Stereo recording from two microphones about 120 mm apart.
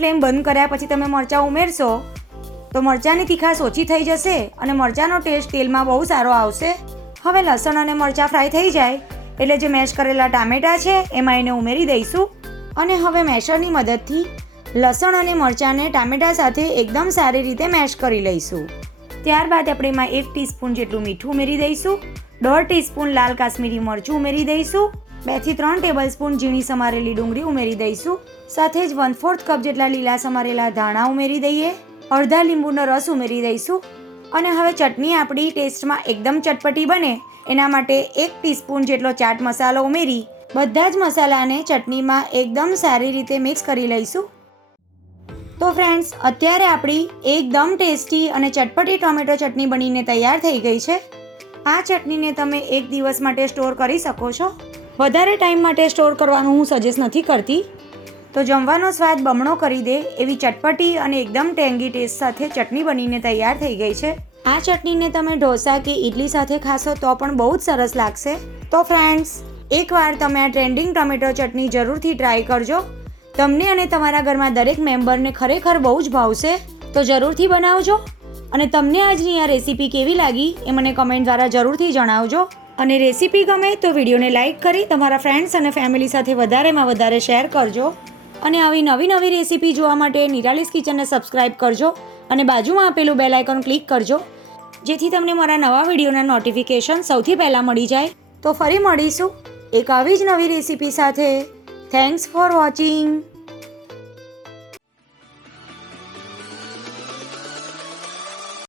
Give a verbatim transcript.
Flame બંધ કર્યા પછી તમે મરચાં ઉમેરશો તો મરચાંની તીખાશ ઓછી થઈ જશે અને મરચાંનો ટેસ્ટ તેલમાં બહુ સારો આવશે. હવે લસણ અને મરચાં ફ્રાય થઈ જાય એટલે જે મેશ કરેલા ટામેટાં છે એમાં એને ઉમેરી દઈશું અને હવે મેશરની મદદથી લસણ અને મરચાંને ટામેટાં સાથે એકદમ સારી રીતે મેશ કરી લઈશું. ત્યારબાદ આપણે એમાં એક ટીસ્પૂન જેટલું મીઠું ઉમેરી દઈશું, દોઢ ટીસ્પૂન લાલ કાશ્મીરી મરચું ઉમેરી દઈશું, બેથી ત્રણ ટેબલ સ્પૂન ઝીણી સમારેલી ડુંગળી ઉમેરી દઈશું, સાથે જ વન ફોર્થ કપ જેટલા લીલા સમારેલા ધાણા ઉમેરી દઈએ, અડધા લીંબુનો રસ ઉમેરી દઈશું અને હવે ચટણી આપણી ટેસ્ટમાં એકદમ ચટપટી બને એના માટે એક ટીસ્પૂન જેટલો ચાટ મસાલો ઉમેરી બધા જ મસાલાને ચટણીમાં એકદમ સારી રીતે મિક્સ કરી લઈશું. તો ફ્રેન્ડ્સ, અત્યારે આપણી એકદમ ટેસ્ટી અને ચટપટી ટોમેટો ચટણી બનીને તૈયાર થઈ ગઈ છે. આ ચટણીને તમે એક દિવસ માટે સ્ટોર કરી શકો છો. વધારે ટાઈમ માટે સ્ટોર કરવાનું હું સજેસ્ટ નથી કરતી. તો જમવાનો સ્વાદ બમણો કરી દે એવી ચટપટી અને એકદમ ટેંગી ટેસ્ટ સાથે ચટણી બનીને તૈયાર થઈ ગઈ છે. આ ચટણીને તમે ઢોસા કે ઇડલી સાથે ખાશો તો પણ બહુ જ સરસ લાગશે. તો ફ્રેન્ડ્સ, એકવાર તમે આ ટ્રેન્ડિંગ ટોમેટો ચટણી જરૂરથી ટ્રાય કરજો. તમને અને તમારા ઘરમાં દરેક મેમ્બરને ખરેખર બહુ જ ભાવશે. તો જરૂરથી બનાવજો અને તમને આજની આ રેસીપી કેવી લાગી એ મને કમેન્ટ દ્વારા જરૂરથી જણાવજો. અને રેસીપી ગમે તો વિડીયોને લાઇક કરી તમારા ફ્રેન્ડ્સ અને ફેમિલી સાથે વધારેમાં વધારે શેર કરજો. અને આવી નવી નવી રેસીપી જોવા માટે નિરાલીસ કિચનને સબસ્ક્રાઇબ કરજો અને બાજુમાં આપેલું બેલ આઇકોન ક્લિક કરજો જેથી તમને મારા નવા વિડીયોના નોટિફિકેશન સૌથી પહેલાં મળી જાય. તો ફરી મળીશું એક આવી જ નવી રેસીપી સાથે. Thanks for watching.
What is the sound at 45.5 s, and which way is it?
A woman's voice, 35° right (ahead or behind).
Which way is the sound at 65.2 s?
40° right (ahead or behind).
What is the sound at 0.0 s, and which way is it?
A woman's voice, 20° right (ahead or behind).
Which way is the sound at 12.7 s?
35° right (ahead or behind).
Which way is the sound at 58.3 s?
25° right (ahead or behind).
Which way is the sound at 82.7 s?
90° right.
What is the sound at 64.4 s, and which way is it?
A woman's voice, 45° right (ahead or behind).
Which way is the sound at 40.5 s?
40° right (ahead or behind).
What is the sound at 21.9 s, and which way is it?
A woman's voice, 20° right (ahead or behind).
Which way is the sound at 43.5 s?
30° right (ahead or behind).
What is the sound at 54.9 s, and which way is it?
A woman's voice, 55° right (ahead or behind).